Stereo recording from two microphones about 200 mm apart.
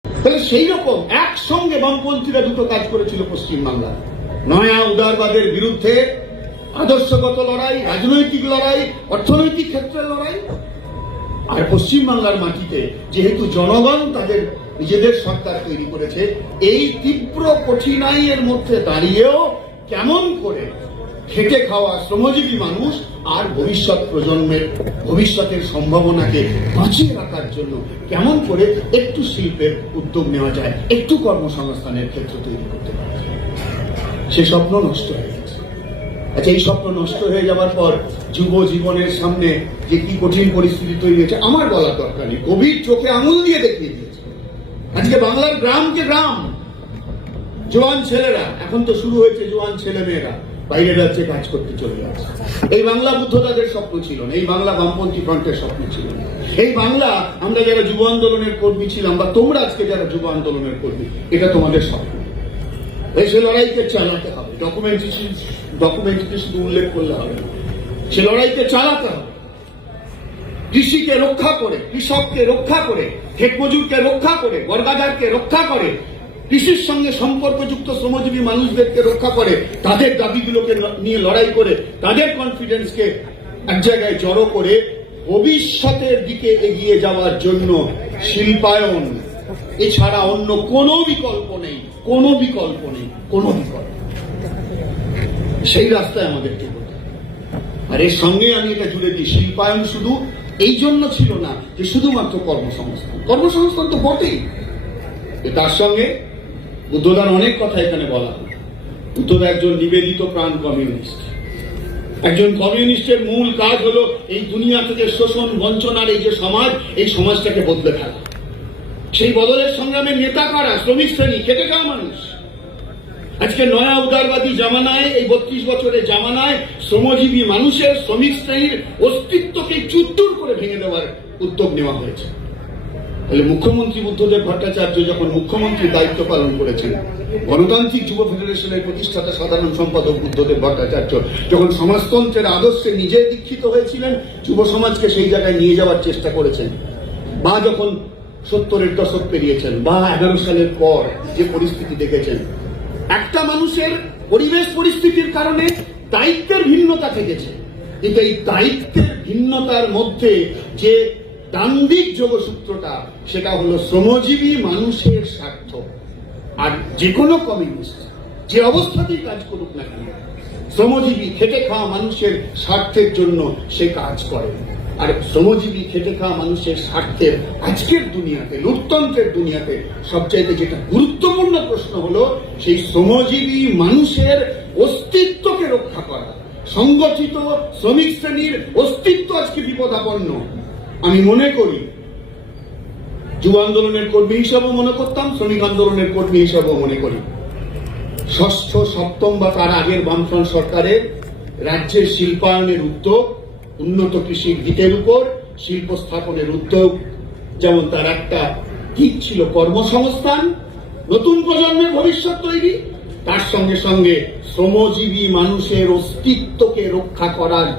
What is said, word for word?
তাহলে সেই রকম একসঙ্গে বামপন্থীরা দুটো কাজ করেছিল পশ্চিমবাংলা, নয়া উদারবাদের বিরুদ্ধে আদর্শগত লড়াই, রাজনৈতিক লড়াই, অর্থনৈতিক ক্ষেত্রে লড়াই। আর পশ্চিমবাংলার মাটিতে যেহেতু জনগণ তাদের নিজেদের সরকার তৈরি করেছে, এই তীব্র কঠিনাইয়ের মধ্যে দাঁড়িয়েও কেমন করে খেটে খাওয়া শ্রমজীবী মানুষ আর ভবিষ্যৎ প্রজন্মের ভবিষ্যতের সম্ভাবনাকে বাঁচিয়ে রাখার জন্য কেমন করে একটু শিল্পের উদ্যোগ নেওয়া যায়, একটু কর্মসংস্থানের ক্ষেত্র তৈরি করতে পারা যায়, সে স্বপ্ন নষ্ট হয়ে গেছে। আচ্ছা, এই স্বপ্ন নষ্ট হয়ে যাওয়ার পর যুব জীবনের সামনে যে কি কঠিন পরিস্থিতি তৈরি হয়েছে আমার বলার দরকার নেই, কবির চোখে আঙুল দিয়ে দেখিয়ে দিয়েছে। আজকে বাংলার গ্রামকে গ্রাম, জোয়ান ছেলেরা, এখন তো শুরু হয়েছে জোয়ান ছেলে মেয়েরা বাইরের রাজ্যে কাজ করতে চলে আসে। এই বাংলা বুদ্ধদাদের স্বপ্ন ছিল না, এই বাংলা বামপন্থী ফ্রন্টের স্বপ্ন ছিল না। এই বাংলা আমরা যারা যুব আন্দোলনের কর্মী ছিলাম, বা তোমরা আজকে যারা যুব আন্দোলনের কর্মী, এটা তোমাদের স্বপ্ন। সে লড়াইকে চালাতে হবে, ডকুমেন্টেশন ডকুমেন্টকে শুধু উল্লেখ করলে হবে না, সে লড়াইকে চালাতে হবে। কৃষিকে রক্ষা করে, কৃষককে রক্ষা করে, ক্ষেত মজুরকে রক্ষা করে, বর্গাদারকে রক্ষা করে, কৃষির সঙ্গে সম্পর্কযুক্ত শ্রমজীবী মানুষদেরকে রক্ষা করে, তাদের দাবিগুলোকে নিয়ে লড়াই করে, তাদের কনফিডেন্সকে এক জায়গায় জড়ো করে ভবিষ্যতের দিকে এগিয়ে যাওয়ার জন্য শিল্পায়ন এছাড়া অন্য কোনো বিকল্প নেই, কোনো বিকল্প নেই, কোনো বিকল্প। সেই রাস্তায় আমাদেরকে বলতে। আর এর সঙ্গে আমি এটা জুড়ে দিই, শিল্পায়ন শুধু এই জন্য ছিল না যে শুধুমাত্র কর্মসংস্থান, কর্মসংস্থান তো বটেই, তার সঙ্গে বুদ্ধদার অনেক কথা এখানে বলা হয়। বুদ্ধদা একজন নিবেদিত প্রাণ কমিউনিস্ট। একজন কমিউনিস্টের মূল কাজ হলো এই দুনিয়া থেকে শোষণ বঞ্চনার এই যে সমাজ, এই সমাজটাকে বদলে ফেলা। সেই বদলের সংগ্রামের নেতা কারা? শ্রমিক শ্রেণী, খেটে খাওয়া মানুষ। আজকে নয়া উদারবাদী জামানায়, এই বত্রিশ বছরের জামানায় শ্রমজীবী মানুষের, শ্রমিক শ্রেণীর অস্তিত্বকে চুরচুর করে ভেঙে দেওয়ার উদ্যোগ নেওয়া হয়েছে। তাহলে মুখ্যমন্ত্রী বুদ্ধদেব ভট্টাচার্য যখন মুখ্যমন্ত্রীর দায়িত্ব পালন করেছেন, গণতান্ত্রিক যুব ফেডারেশনের প্রতিষ্ঠাতা সাধারণ সম্পাদক বুদ্ধদেব ভট্টাচার্য যখন সমাজতন্ত্রের আদর্শে নিজে দীক্ষিত হয়েছিলেন, যুব সমাজকে সেই জায়গায় নিয়ে যাওয়ার চেষ্টা করেছেন। বা যখন সত্তরের দশক পেরিয়েছেন, বা এগারো সালের পর যে পরিস্থিতি দেখেছেন, একটা মানুষের পরিবেশ পরিস্থিতির কারণে দায়িত্বের ভিন্নতা থেকেছে, কিন্তু এই দায়িত্বের ভিন্নতার মধ্যে যে দান্দিক যোগসূত্রটা, সেটা হলো শ্রমজীবী মানুষের স্বার্থ। আর যে কোনো কমিউনিস্ট যে অবস্থাতেই কাজ করুক না কেন, শ্রমজীবী খেটে খাওয়া মানুষের স্বার্থের জন্য সে কাজ করে। আর শ্রমজীবী খেটে খাওয়া মানুষের স্বার্থের আজকের দুনিয়াতে, লোকতন্ত্রের দুনিয়াতে সবচাইতে যেটা গুরুত্বপূর্ণ প্রশ্ন হলো সেই শ্রমজীবী মানুষের অস্তিত্বকে রক্ষা করা। সংগঠিত শ্রমিক শ্রেণীর অস্তিত্ব আজকে বিপদাপন্ন। আমি মনে করি, যুব আন্দোলনের কর্মী হিসাবেও মনে করতাম, শ্রমিক আন্দোলনের কর্মী হিসাবেও মনে করি, ষষ্ঠ সপ্তম বা তার আগের বামফ্রন্ট সরকারের রাজ্যের শিল্পায়নের উদ্যোগ, উন্নত কৃষির ভিতের উপর শিল্প স্থাপনের উদ্যোগ, যেমন তার একটা দিক ছিল কর্মসংস্থান, নতুন প্রজন্মের ভবিষ্যৎ তৈরি, তার সঙ্গে সঙ্গে শ্রমজীবী মানুষের অস্তিত্বকে রক্ষা করার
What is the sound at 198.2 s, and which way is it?
A man's voice, 20° left (ahead or behind).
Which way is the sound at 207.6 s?
25° left (ahead or behind).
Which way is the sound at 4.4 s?
20° left (ahead or behind).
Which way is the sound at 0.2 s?
20° left (ahead or behind).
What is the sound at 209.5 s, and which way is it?
A man's voice, 25° left (ahead or behind).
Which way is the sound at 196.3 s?
25° left (ahead or behind).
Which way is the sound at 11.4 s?
20° left (ahead or behind).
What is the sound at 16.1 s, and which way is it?
Speech, 20° left (ahead or behind).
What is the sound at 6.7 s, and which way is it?
Speech, 20° left (ahead or behind).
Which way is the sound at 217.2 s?
25° left (ahead or behind).